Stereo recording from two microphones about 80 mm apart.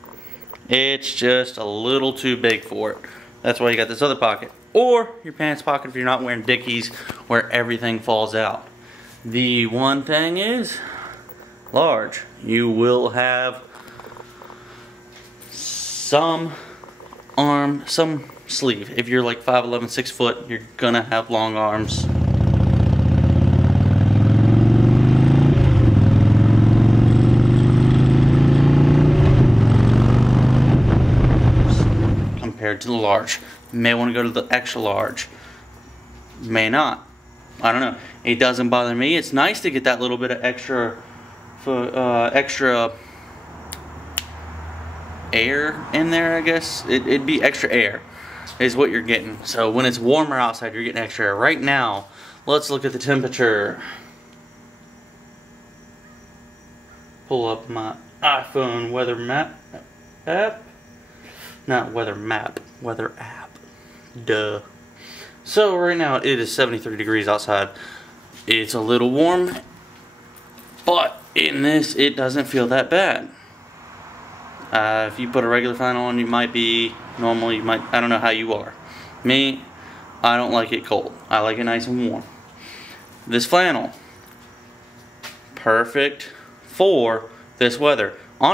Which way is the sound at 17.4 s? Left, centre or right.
Centre.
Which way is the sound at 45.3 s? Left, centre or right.
Centre.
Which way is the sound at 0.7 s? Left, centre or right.
Centre.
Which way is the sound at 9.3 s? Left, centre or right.
Right.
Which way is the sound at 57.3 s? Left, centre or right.
Centre.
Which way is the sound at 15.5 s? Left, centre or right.
Centre.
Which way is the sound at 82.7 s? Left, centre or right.
Centre.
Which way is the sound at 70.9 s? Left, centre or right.
Centre.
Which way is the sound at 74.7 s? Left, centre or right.
Centre.